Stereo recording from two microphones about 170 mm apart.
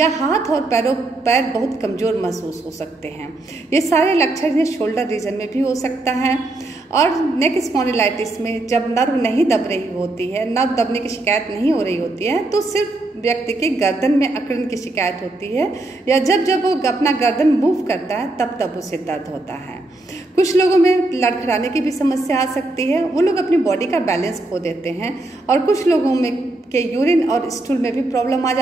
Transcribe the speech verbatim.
या हाथ और पैरों पैर बहुत कमज़ोर महसूस हो सकते हैं। ये सारे लक्षण ये शोल्डर रीजन में भी हो सकता है। और नेक स्पॉन्डिलाइटिस में जब नर्व नहीं दब रही होती है, नर्व दबने की शिकायत नहीं हो रही होती है, तो सिर्फ व्यक्ति की गर्दन में अकड़न की शिकायत होती है, या जब जब वो अपना गर्दन मूव करता है तब तब उसे दर्द होता है। कुछ लोगों में लड़खड़ाने की भी समस्या आ सकती है, वो लोग अपनी बॉडी का बैलेंस खो देते हैं। और कुछ लोगों में के यूरिन और स्टूल में भी प्रॉब्लम आ जाती है।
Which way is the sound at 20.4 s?
20° left (ahead or behind).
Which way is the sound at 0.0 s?
20° left (ahead or behind).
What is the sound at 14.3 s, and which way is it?
A woman's voice, 15° left (ahead or behind).